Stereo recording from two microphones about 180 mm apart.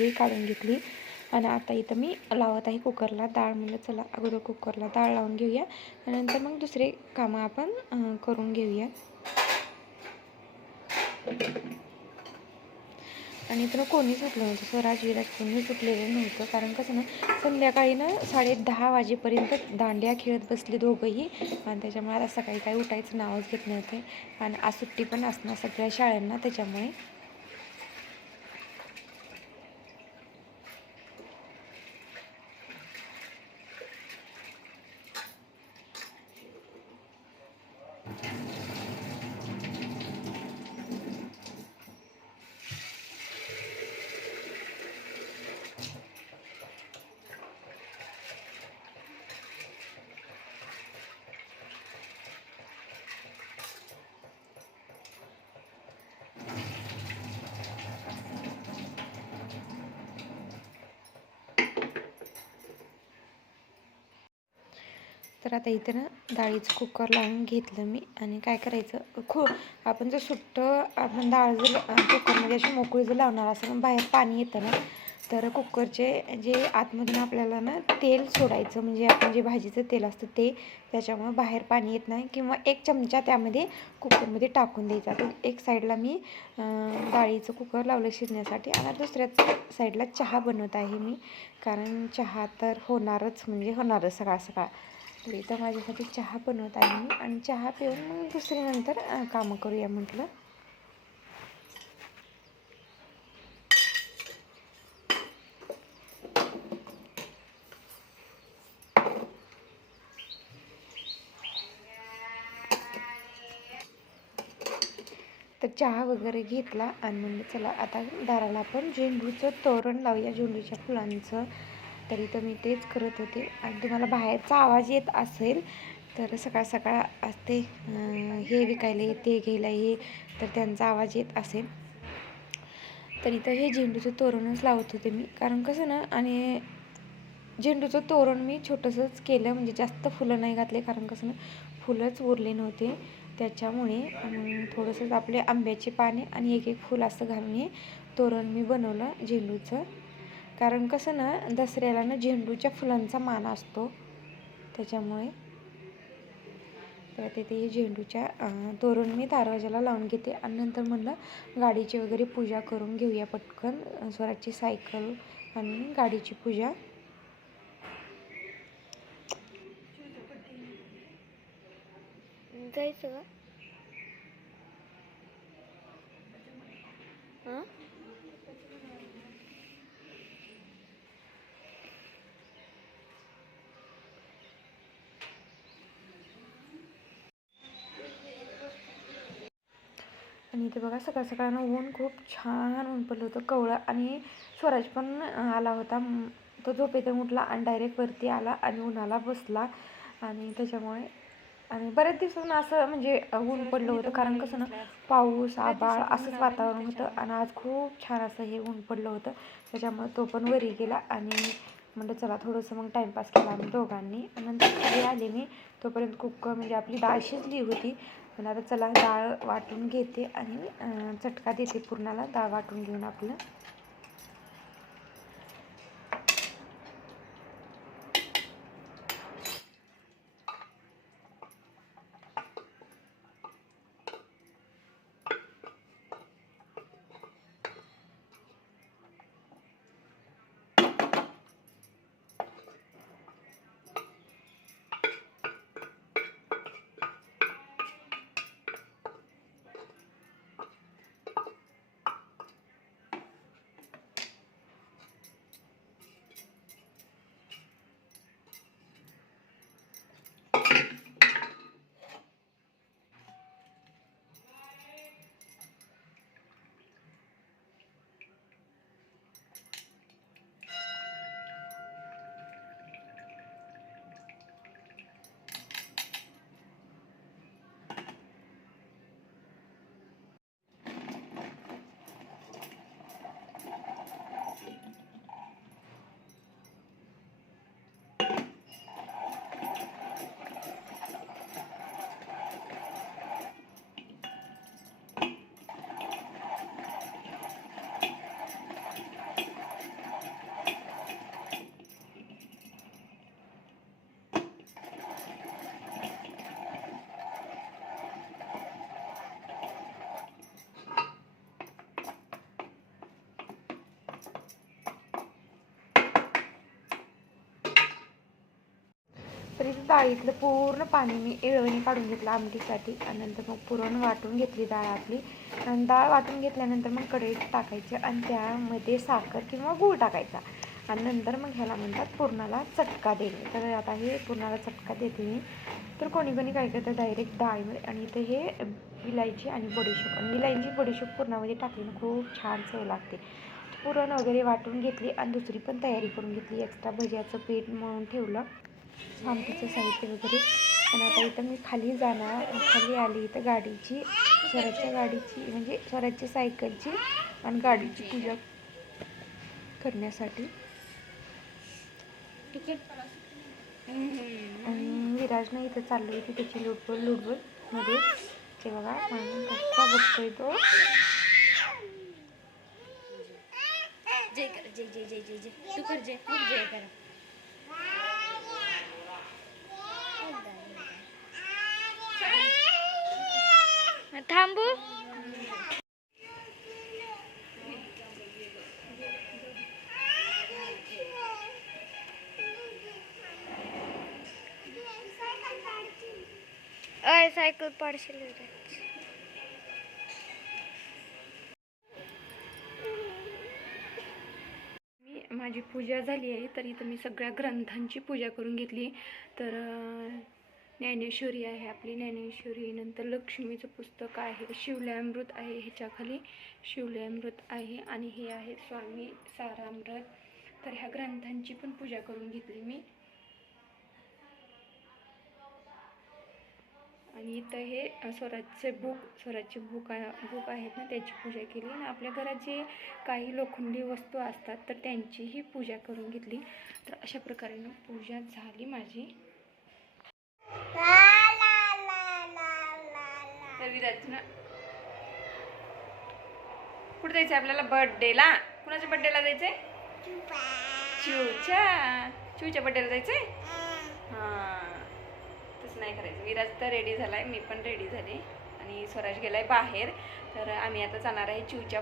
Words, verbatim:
काढून घेतली आणि आता इथं मी लावत आहे कुकरला डाळ. म्हणलं चला अगोदर कुकरला डाळ लावून घेऊया त्यानंतर मग दुसरे कामं आपण करून घेऊया. आणि इथं कोणीच उठलं नव्हतं, स्वराज विराज कोणीच उठलेलं नव्हतं. कारण कसं ना संध्याकाळी ना साडे दहा वाजेपर्यंत दांड्या खेळत बसली दोघंही आणि त्याच्यामुळे आता सकाळी काही उठायचं नावच घेत नव्हते. आणि आज सुट्टी पण असणार सगळ्या शाळांना त्याच्यामुळे. तर आता इथं ना डाळीचं कुकर लावून घेतलं मी. आणि काय करायचं खो आपण जर सुट्टं आपण डाळ जर कुकरमध्ये अशी मोकळी जर लावणार असं बाहेर पाणी येतं ना तर कुकरचे जे आतमधून आपल्याला ना तेल सोडायचं, म्हणजे आपण जे भाजीचं तेल असतं ते, त्याच्यामुळे बाहेर पाणी येत नाही. किंवा एक चमचा त्यामध्ये कुकरमध्ये टाकून द्यायचा. तर एक साईडला मी डाळीचं कुकर लावलं शिजण्यासाठी आणि दुसऱ्या साईडला चहा बनवत आहे मी, कारण चहा तर होणारच म्हणजे होणारच सकाळ सकाळ. तर इथं माझ्यासाठी चहा बनवत आहे मी आणि चहा पिऊन मग दुसरीनंतर कामं करूया म्हटलं. तर चहा वगैरे घेतला आणि म्हणजे चला आता दाराला आपण झेंडूचं तोरण लावूया, झेंडूच्या फुलांचं. तर इथं मी तेच करत होते आणि तुम्हाला बाहेरचा आवाज येत असेल तर सकाळ सकाळ असते हे विकायला ते घ्यायला हे, तर त्यांचा आवाज येत असेल. तर इथं हे झेंडूचं तोरणच लावत होते मी, कारण कसं ना आणि झेंडूचं तोरण मी छोटंसंच केलं, म्हणजे जास्त फुलं नाही घातले, कारण कसं ना फुलंच उरले नव्हते त्याच्यामुळे. थोडंसंच आपले आंब्याचे पाने आणि एक एक फुल असं घालून हे तोरण मी बनवलं झेंडूचं. कारण कसं ना दसऱ्याला ना झेंडूच्या फुलांचा मान असतो त्याच्यामुळे. तर तिथे हे झेंडूच्या तोरण मी दरवाजाला लावून घेते आणि नंतर म्हणलं गाडीची वगैरे पूजा करून घेऊया पटकन, स्वराजची सायकल आणि गाडीची पूजा. जायचं का हां आणि इथे बघा सकाळ सकाळनं ऊन खूप छान ऊन पडलं होतं कवळं. आणि स्वराज पण आला होता, तो झोपेतून उठला आणि डायरेक्ट वरती आला आणि उन्हाला बसला. आणि त्याच्यामुळे आणि बऱ्याच दिवसांना असं म्हणजे ऊन पडलं होतं, कारण कसं ना पाऊस आबाळ असंच वातावरण होतं आणि आज खूप छान असं हे ऊन पडलं होतं. त्याच्यामुळे तो पण वरी गेला आणि म्हणलं चला थोडंसं मग टाईमपास केला आम्ही दोघांनी. आणि नंतर खाली आले मी, तोपर्यंत कुकर म्हणजे आपली डाळ शिजली होती. पण आता चला डाळ वाटून घेते आणि चटका देते पूर्णाला डाळ वाटून घेऊन आपलं. तर इथे डाळीतलं पूर्ण पाणी मी येळवणी काढून घेतलं आमटीसाठी आणि नंतर मग पुरण वाटून घेतली डाळ आपली. आणि डाळ वाटून घेतल्यानंतर मग कढईत टाकायचे आणि त्यामध्ये साखर किंवा गूळ टाकायचा आणि नंतर मग ह्याला म्हणतात पुरणाला चटका देणे. तर आता हे पुरणाला चटका देते मी. तर कोणी कोणी काय करतं डायरेक्ट डाळीमध्ये आणि इथे हे विलायची आणि बडीशेप आणि विलायची बडीशेप पुरणामध्ये टाकली खूप छान चव लागते. पुरण वगैरे वाटून घेतली आणि दुसरी पण तयारी करून घेतली. एक्स्ट्रा भज्याचं पीठ मळून ठेवलं, आमटीचं साहित्य वगैरे. आणि आता इथं मी खाली जाणार खाली आली इथं गाडीची स्वराजच्या गाडीची म्हणजे स्वराजच्या सायकलची आणि गाडीची पूजा करण्यासाठी. ठीक आहे. आणि विराजनं इथं चालली होती त्याची लुडबुल लुडबुल मध्ये ते बघा कसा बघतोय तो. जय कर जय जय जय जय जय तू कर जय जय कर. थांबू अय सायकल पाडशील. मी माझी पूजा झाली आहे तर इथं मी सगळ्या ग्रंथांची पूजा करून घेतली. तर ज्ञानेश्वरी आहे आपली ज्ञानेश्वरी, नंतर लक्ष्मीचं पुस्तक आहे, शिवलयामृत आहे, ह्याच्याखाली शिवलयामृत आहे आणि हे आहे स्वामी सारामृत. तर ह्या ग्रंथांची पण पूजा करून घेतली मी. आणि इथं हे स्वराजचे बुक स्वराजचे बुक बुक आहेत ना त्याची पूजा केली. आणि आपल्या घरात जे काही लोखंडी वस्तू असतात तर त्यांचीही पूजा करून घेतली. तर अशा प्रकारे पूजा झाली माझी. विराजना कुठे जायचं आपल्याला बर्थडेला? कुणाच्या बर्थडेला जायचंय? चिवच्या चिवच्या बर्थडेला जायचंय. हा तसं नाही करायचं. विराज तर रेडी झालाय, मी पण रेडी झाले आणि स्वराज गेलाय बाहेर. तर आम्ही आता जाणार आहे चिवच्या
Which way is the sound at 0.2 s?
45° left (ahead or behind).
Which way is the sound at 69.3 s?
30° left (ahead or behind).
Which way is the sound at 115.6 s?
25° left (ahead or behind).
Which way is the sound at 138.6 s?
30° left (ahead or behind).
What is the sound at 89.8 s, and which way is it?
Speech, 25° left (ahead or behind).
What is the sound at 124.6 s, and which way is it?
A woman's voice, 55° left (ahead or behind).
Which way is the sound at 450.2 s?
20° left (ahead or behind).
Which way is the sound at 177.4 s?
20° right (ahead or behind).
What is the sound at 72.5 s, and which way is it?
Speech, 25° left (ahead or behind).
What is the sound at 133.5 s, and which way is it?
A woman's voice, 35° left (ahead or behind).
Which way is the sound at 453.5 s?
15° left (ahead or behind).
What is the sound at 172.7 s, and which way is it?
A woman's voice, 15° right (ahead or behind).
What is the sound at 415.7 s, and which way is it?
Speech, centre (ahead or behind).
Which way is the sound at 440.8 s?
15° left (ahead or behind).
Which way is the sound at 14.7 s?
55° left (ahead or behind).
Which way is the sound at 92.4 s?
30° left (ahead or behind).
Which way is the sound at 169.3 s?
45° left (ahead or behind).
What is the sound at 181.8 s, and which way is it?
Vehicle, 10° right (ahead or behind).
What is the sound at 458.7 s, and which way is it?
A woman's voice, centre (ahead or behind).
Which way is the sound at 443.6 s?
15° right (ahead or behind).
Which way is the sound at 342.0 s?
20° left (ahead or behind).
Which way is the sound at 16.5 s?
30° left (ahead or behind).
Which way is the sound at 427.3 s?
Centre (ahead or behind).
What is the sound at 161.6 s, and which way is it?
A woman's voice, 25° left (ahead or behind).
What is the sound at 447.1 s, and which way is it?
A woman's voice, 5° right (ahead or behind).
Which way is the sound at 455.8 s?
5° right (ahead or behind).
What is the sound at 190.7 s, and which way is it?
Speech, 15° left (ahead or behind).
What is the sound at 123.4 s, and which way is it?
A woman's voice, 20° left (ahead or behind).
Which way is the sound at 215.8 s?
10° left (ahead or behind).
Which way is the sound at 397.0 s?
5° left (ahead or behind).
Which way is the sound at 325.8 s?
15° left (ahead or behind).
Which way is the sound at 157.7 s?
30° left (ahead or behind).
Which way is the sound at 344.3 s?
10° left (ahead or behind).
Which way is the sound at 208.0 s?
10° left (ahead or behind).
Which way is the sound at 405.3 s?
5° left (ahead or behind).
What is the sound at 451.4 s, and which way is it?
A woman's voice, 5° right (ahead or behind).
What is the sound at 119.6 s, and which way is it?
A woman's voice, 25° left (ahead or behind).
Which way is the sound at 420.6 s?
5° right (ahead or behind).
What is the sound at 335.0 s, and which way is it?
A woman's voice, 15° left (ahead or behind).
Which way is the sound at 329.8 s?
15° left (ahead or behind).